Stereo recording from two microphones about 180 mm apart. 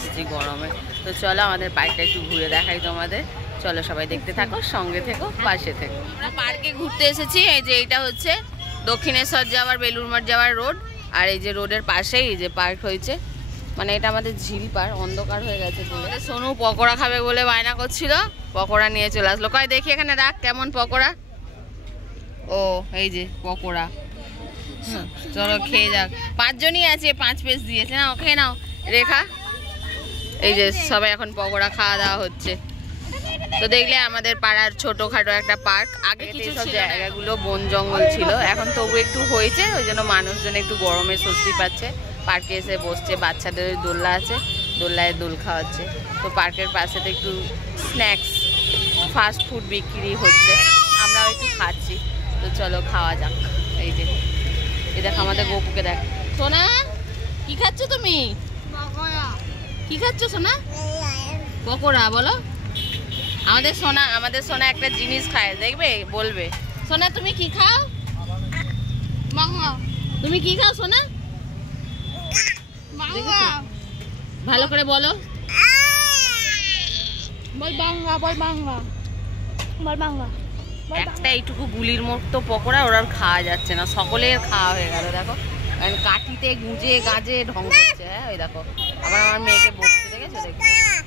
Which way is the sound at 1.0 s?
10° right (ahead or behind).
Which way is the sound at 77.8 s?
45° right (ahead or behind).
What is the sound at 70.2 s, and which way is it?
Speech, 35° left (ahead or behind).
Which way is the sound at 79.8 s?
40° right (ahead or behind).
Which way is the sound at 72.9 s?
45° right (ahead or behind).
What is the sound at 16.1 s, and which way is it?
Speech, centre (ahead or behind).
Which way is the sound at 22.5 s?
10° right (ahead or behind).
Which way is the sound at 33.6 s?
5° right (ahead or behind).